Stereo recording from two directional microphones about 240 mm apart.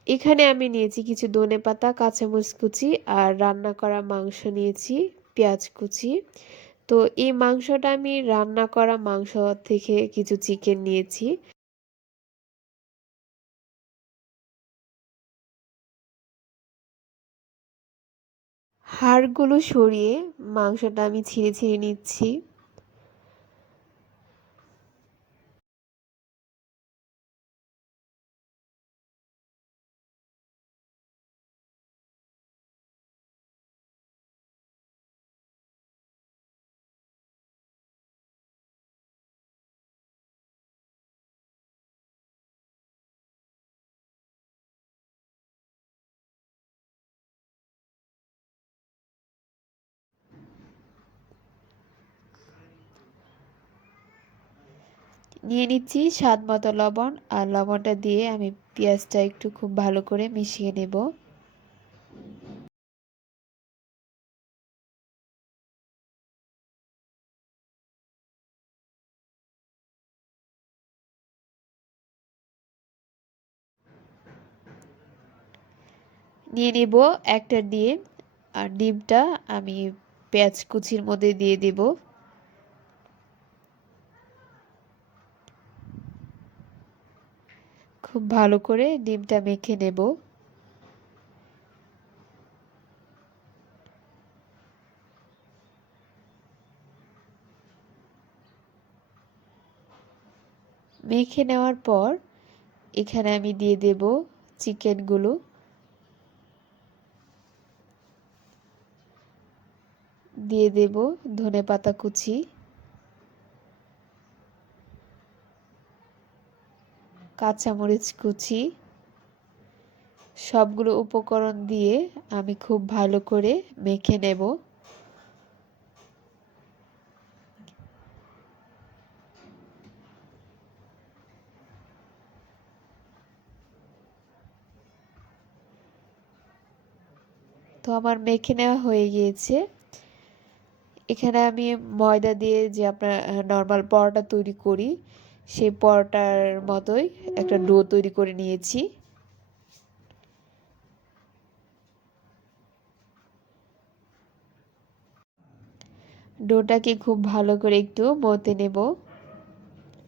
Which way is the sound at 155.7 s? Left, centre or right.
Right.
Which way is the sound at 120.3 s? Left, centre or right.
Right.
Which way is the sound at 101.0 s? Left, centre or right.
Right.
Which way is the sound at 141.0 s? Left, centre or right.
Right.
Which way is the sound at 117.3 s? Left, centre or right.
Right.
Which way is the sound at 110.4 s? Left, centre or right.
Right.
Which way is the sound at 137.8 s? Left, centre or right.
Right.